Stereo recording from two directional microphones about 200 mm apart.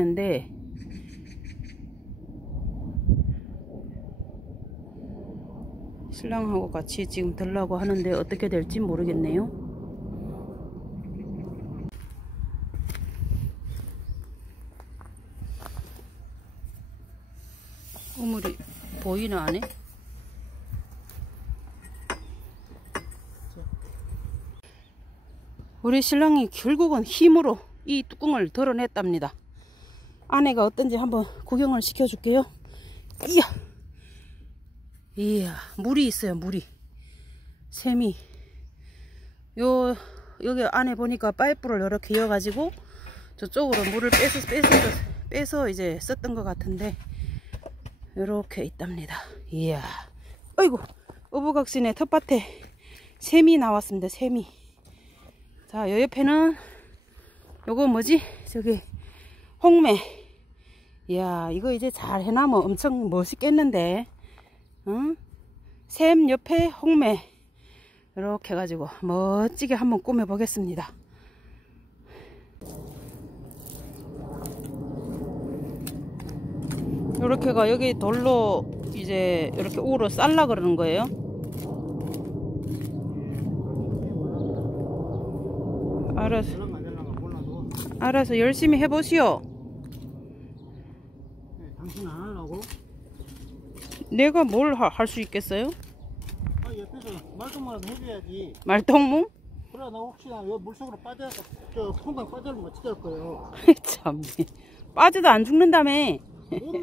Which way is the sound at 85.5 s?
10° right (ahead or behind).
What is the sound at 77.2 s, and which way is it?
Speech, centre (ahead or behind).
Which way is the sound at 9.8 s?
25° right (ahead or behind).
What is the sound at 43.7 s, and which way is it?
Speech, 50° left (ahead or behind).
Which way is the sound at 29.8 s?
15° left (ahead or behind).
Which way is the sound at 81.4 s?
15° right (ahead or behind).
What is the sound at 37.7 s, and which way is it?
Speech, 15° left (ahead or behind).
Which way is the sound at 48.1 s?
Centre (ahead or behind).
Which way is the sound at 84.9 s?
20° right (ahead or behind).